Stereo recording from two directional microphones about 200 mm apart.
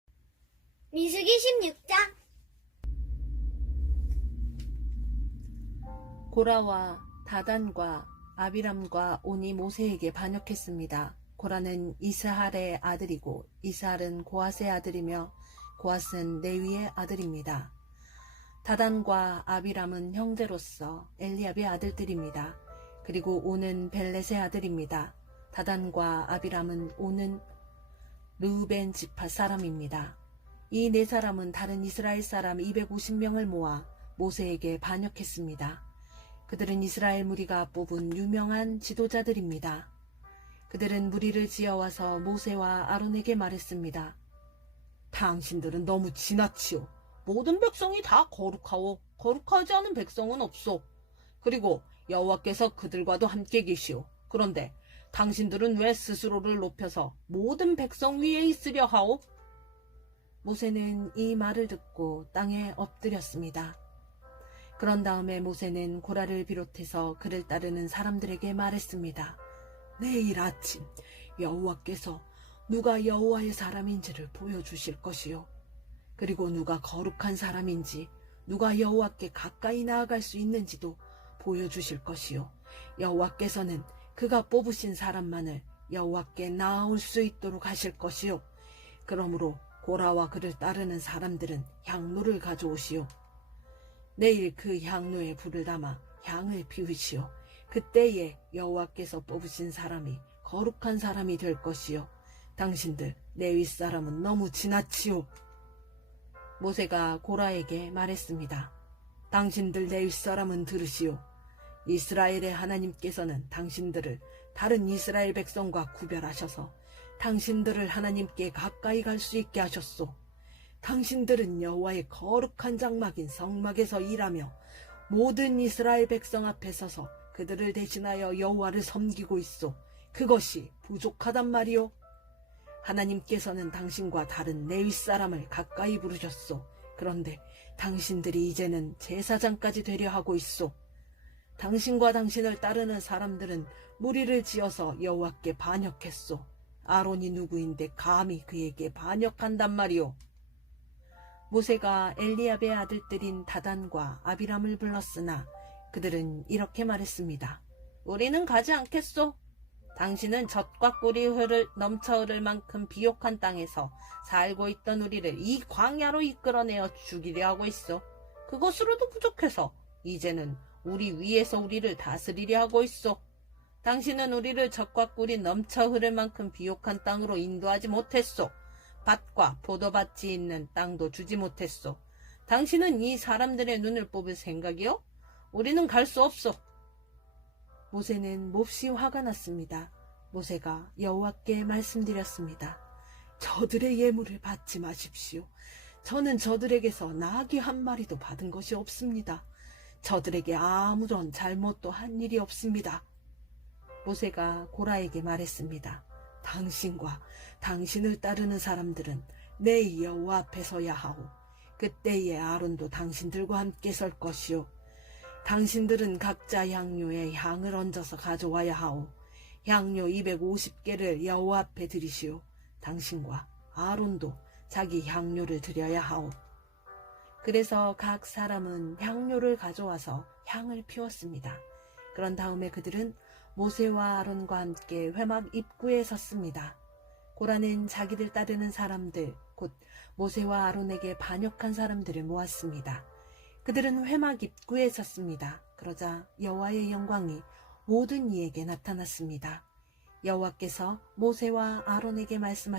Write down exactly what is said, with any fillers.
민수기 십육 장. 고라와 다단과 아비람과 온이 모세에게 반역했습니다. 고라는 이스할의 아들이고 이스할은 고핫의 아들이며 고핫은 레위의 아들입니다. 다단과 아비람은 형제로서 엘리압의 아들들입니다. 그리고 온은 벨렛의 아들입니다. 다단과 아비람은 온은 르우벤 지파 사람입니다. 이 네 사람은 다른 이스라엘 사람 이백오십 명을 모아 모세에게 반역했습니다. 그들은 이스라엘 무리가 뽑은 유명한 지도자들입니다. 그들은 무리를 지어와서 모세와 아론에게 말했습니다. 당신들은 너무 지나치오. 모든 백성이 다 거룩하오. 거룩하지 않은 백성은 없소. 그리고 여호와께서 그들과도 함께 계시오. 그런데 당신들은 왜 스스로를 높여서 모든 백성 위에 있으려 하오? 모세는 이 말을 듣고 땅에 엎드렸습니다. 그런 다음에 모세는 고라를 비롯해서 그를 따르는 사람들에게 말했습니다. 내일 아침 여호와께서 누가 여호와의 사람인지를 보여주실 것이요. 그리고 누가 거룩한 사람인지 누가 여호와께 가까이 나아갈 수 있는지도 보여주실 것이요. 여호와께서는 그가 뽑으신 사람만을 여호와께 나아올 수 있도록 하실 것이요. 그러므로 고라와 그를 따르는 사람들은 향로를 가져오시오. 내일 그 향로에 불을 담아 향을 피우시오. 그때에 여호와께서 뽑으신 사람이 거룩한 사람이 될 것이요. 당신들 레위 사람은 너무 지나치오. 모세가 고라에게 말했습니다. 당신들 레위 사람은 들으시오. 이스라엘의 하나님께서는 당신들을 다른 이스라엘 백성과 구별하셔서 당신들을 하나님께 가까이 갈 수 있게 하셨소. 당신들은 여호와의 거룩한 장막인 성막에서 일하며 모든 이스라엘 백성 앞에 서서 그들을 대신하여 여호와를 섬기고 있소. 그것이 부족하단 말이오. 하나님께서는 당신과 다른 레위 사람을 가까이 부르셨소. 그런데 당신들이 이제는 제사장까지 되려 하고 있소. 당신과 당신을 따르는 사람들은 무리를 지어서 여호와께 반역했소. 아론이 누구인데 감히 그에게 반역한단 말이오. 모세가 엘리압의 아들들인 다단과 아비람을 불렀으나 그들은 이렇게 말했습니다. 우리는 가지 않겠소. 당신은 젖과 꿀이 흐를 넘쳐 흐를 만큼 비옥한 땅에서 살고 있던 우리를 이 광야로 이끌어내어 죽이려 하고 있어. 그것으로도 부족해서 이제는 우리 위에서 우리를 다스리려 하고 있어. 당신은 우리를 젖과 꿀이 넘쳐 흐를 만큼 비옥한 땅으로 인도하지 못했소. 밭과 포도밭이 있는 땅도 주지 못했소. 당신은 이 사람들의 눈을 뽑을 생각이요? 우리는 갈 수 없소. 모세는 몹시 화가 났습니다. 모세가 여호와께 말씀드렸습니다. 저들의 예물을 받지 마십시오. 저는 저들에게서 나귀 한 마리도 받은 것이 없습니다. 저들에게 아무런 잘못도 한 일이 없습니다. 모세가 고라에게 말했습니다. 당신과 당신을 따르는 사람들은 내 여호와 앞에 서야 하오. 그때에 아론도 당신들과 함께 설 것이요. 당신들은 각자 향료에 향을 얹어서 가져와야 하오. 향료 이백오십 개를 여호와 앞에 드리시오. 당신과 아론도 자기 향료를 드려야 하오. 그래서 각 사람은 향료를 가져와서 향을 피웠습니다. 그런 다음에 그들은 모세와 아론과 함께 회막 입구에 섰습니다. 고라는 자기들 따르는 사람들, 곧 모세와 아론에게 반역한 사람들을 모았습니다. 그들은 회막 입구에 섰습니다. 그러자 여호와의 영광이 모든 이에게 나타났습니다. 여호와께서 모세와 아론에게 말씀하셨습니다.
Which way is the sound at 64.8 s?
50° right (ahead or behind).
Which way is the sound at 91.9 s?
50° right (ahead or behind).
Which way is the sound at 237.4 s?
50° right (ahead or behind).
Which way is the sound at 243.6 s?
50° right (ahead or behind).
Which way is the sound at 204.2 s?
50° right (ahead or behind).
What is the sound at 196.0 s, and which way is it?
Speech, 50° right (ahead or behind).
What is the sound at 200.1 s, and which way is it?
Speech, 50° right (ahead or behind).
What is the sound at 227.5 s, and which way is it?
Speech, 50° right (ahead or behind).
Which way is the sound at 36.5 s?
50° right (ahead or behind).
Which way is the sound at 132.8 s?
45° right (ahead or behind).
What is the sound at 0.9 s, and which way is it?
Speech, 40° right (ahead or behind).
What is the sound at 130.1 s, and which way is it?
Speech, 50° right (ahead or behind).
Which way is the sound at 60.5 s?
50° right (ahead or behind).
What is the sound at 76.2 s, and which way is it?
Speech, 55° right (ahead or behind).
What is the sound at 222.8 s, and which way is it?
Speech, 50° right (ahead or behind).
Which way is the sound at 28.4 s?
50° right (ahead or behind).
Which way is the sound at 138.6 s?
50° right (ahead or behind).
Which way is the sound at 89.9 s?
50° right (ahead or behind).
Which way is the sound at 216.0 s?
50° right (ahead or behind).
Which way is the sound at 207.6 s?
50° right (ahead or behind).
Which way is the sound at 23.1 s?
55° right (ahead or behind).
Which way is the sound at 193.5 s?
50° right (ahead or behind).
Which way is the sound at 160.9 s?
50° right (ahead or behind).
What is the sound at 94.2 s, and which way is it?
Speech, 50° right (ahead or behind).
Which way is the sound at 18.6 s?
50° right (ahead or behind).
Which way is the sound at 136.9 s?
50° right (ahead or behind).